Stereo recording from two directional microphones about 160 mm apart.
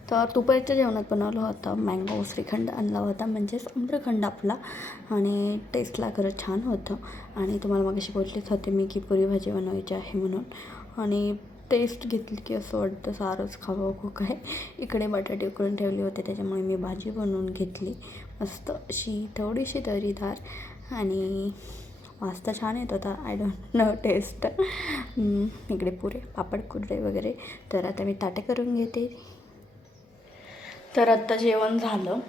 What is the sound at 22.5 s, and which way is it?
Speech, 15° left (ahead or behind).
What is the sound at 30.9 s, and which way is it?
A woman's voice, 5° left (ahead or behind).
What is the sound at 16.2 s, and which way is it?
Speech, 15° left (ahead or behind).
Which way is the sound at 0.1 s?
25° left (ahead or behind).